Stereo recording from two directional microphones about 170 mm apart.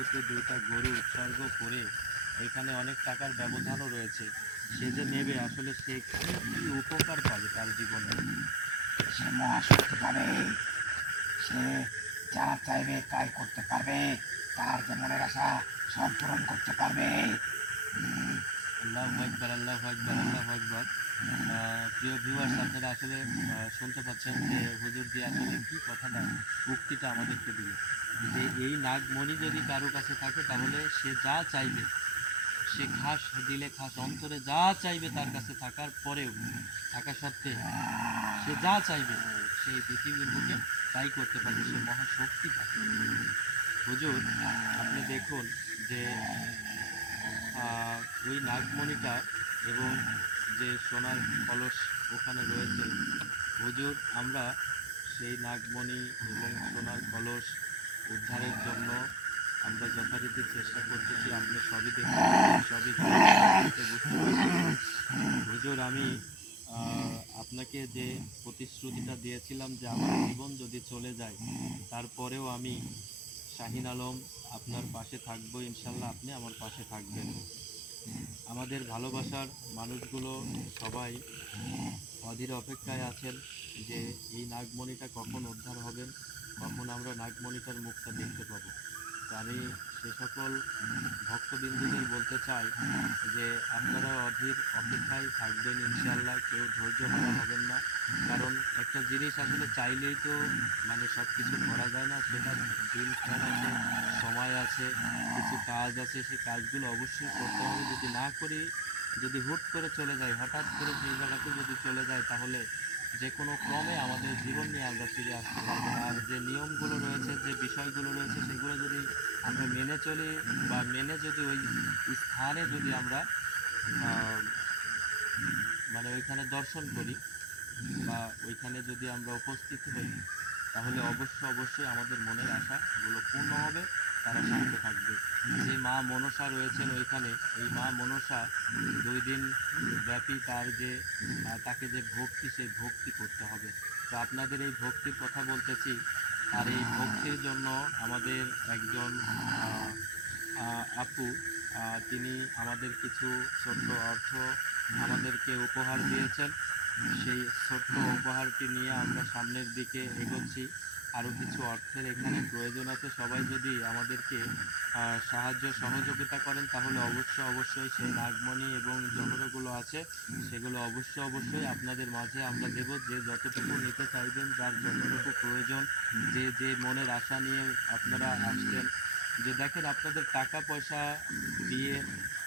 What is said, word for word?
দুইটা গরু উৎসর্গ করে এখানে অনেক টাকার ব্যবধানও রয়েছে, সে যে নেবে আসলে সে কি উপকার পাবে তার জীবনে? সে মহাশক্তি পাবে, সে যা চাইবে তাই করতে পারবে, তার যে মনের আশা সব পূরণ করতে পারবে। আল্লাহু আকবার, আল্লাহু আকবার, আল্লাহু আকবার। প্রিয় ভিউয়ার্স, আপনারা আসলে শুনতে পাচ্ছেন যে হুজুর যে আসলে কি কথাটা উক্তিটা আমাদেরকে দিল যে এই নাগমণি যদি কারো কাছে থাকে তাহলে সে যা চাইবে, সে ঘাস দিলে ঘাস অন্তরে যা চাইবে তার কাছে থাকার পরেও থাকা সত্ত্বে সে যা চাইবে সেই পৃথিবীর বুকে তাই করতে পারবে, সে মহাশক্তি পাবে। হুজুর আপনি দেখুন যে ওই নাগমণিটা এবং যে সোনার কলস ওখানে রয়েছে, হুজুর আমরা সেই নাগমণি এবং সোনার কলস উদ্ধারের জন্য আমরা যথারীতি চেষ্টা করতেছি। আপনি সবই দেখতে সবই বুঝতে পারছি। হুজুর আমি আপনাকে যে প্রতিশ্রুতিটা দিয়েছিলাম যে আমার জীবন যদি চলে যায় তারপরেও আমি শাহিন আলম আপনার পাশে থাকবো, ইনশাল্লাহ আপনি আমার পাশে থাকবেন। আমাদের ভালোবাসার মানুষগুলো সবাই অধীর অপেক্ষায় আছেন যে এই নাগমণিটা কখন উদ্ধার হবেন, কখন আমরা নাগমণিটার মুখটা দেখতে পাবো। তো আমি সে সকল ভক্তবিন্দুদের বলতে চাই যে আপনারা অধীর অপেক্ষায় থাকবেন, ইনশাল্লাহ কেউ ধৈর্য হারা হবেন না। কারণ একটা জিনিস আসলে চাইলেই তো মানে সব কিছু করা যায় না, সেটা দিনক্ষণ আছে, সময় আছে, কিছু কাজ আছে, সেই কাজগুলো অবশ্যই করতে হবে। যদি না করি, যদি হুট করে চলে যায়, হঠাৎ করে সেই জায়গাতে যদি চলে যায় তাহলে যে কোনো ক্রমে আমাদের জীবন নিয়ে আমরা ফিরে আসতে পারবো না। আর যে নিয়মগুলো রয়েছে, যে বিষয়গুলো রয়েছে, সেগুলো যদি আমরা মেনে চলি বা মেনে যদি ওই স্থানে যদি আমরা মানে ওইখানে দর্শন করি বা ওইখানে যদি আমরা উপস্থিত হই তাহলে অবশ্যই অবশ্যই আমাদের মনের আশাগুলো পূর্ণ হবে, তারা শান্ত থাকবে। যে মা মনসা রয়েছেন ওইখানে, এই মা মনসা দুই দিন ব্যাপী তার যে তাকে যে ভক্তি, সেই ভক্তি করতে হবে। তো আপনাদের এই ভক্তির কথা বলতেছি, আর এই ভক্তির জন্য আমাদের একজন আপু তিনি আমাদের কিছু ছোট্ট অর্থ আমাদেরকে উপহার দিয়েছেন। সেই ছোট্ট উপহারটি নিয়ে আমরা সামনের দিকে এগোচ্ছি। আরও কিছু অর্থের এখানে প্রয়োজন আছে, সবাই যদি আমাদেরকে সাহায্য সহযোগিতা করেন তাহলে অবশ্যই অবশ্যই সেই নাগমণি এবং জহরগুলো আছে সেগুলো অবশ্যই অবশ্যই আপনাদের মাঝে আমরা দেব। যে যতটুকু নিতে চাইবেন, যার যতটুকু প্রয়োজন, যে যে মনের আশা নিয়ে আপনারা আসছেন, যে দেখেন আপনাদের টাকা পয়সা দিয়ে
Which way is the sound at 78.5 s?
10° left (ahead or behind).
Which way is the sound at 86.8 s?
10° left (ahead or behind).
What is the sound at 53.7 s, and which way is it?
Speech, 20° left (ahead or behind).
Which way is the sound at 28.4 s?
15° left (ahead or behind).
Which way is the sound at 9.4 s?
Centre (ahead or behind).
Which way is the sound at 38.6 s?
15° left (ahead or behind).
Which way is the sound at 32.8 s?
15° left (ahead or behind).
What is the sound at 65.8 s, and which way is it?
Speech, 20° left (ahead or behind).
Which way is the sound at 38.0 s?
5° right (ahead or behind).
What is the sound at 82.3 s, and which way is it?
Speech, 15° left (ahead or behind).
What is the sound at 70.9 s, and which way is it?
Speech, 15° left (ahead or behind).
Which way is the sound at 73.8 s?
20° left (ahead or behind).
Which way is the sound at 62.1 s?
Centre (ahead or behind).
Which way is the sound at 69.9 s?
5° right (ahead or behind).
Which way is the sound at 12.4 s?
Centre (ahead or behind).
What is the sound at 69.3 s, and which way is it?
Speech, 15° left (ahead or behind).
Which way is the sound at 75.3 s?
10° left (ahead or behind).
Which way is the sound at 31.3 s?
10° left (ahead or behind).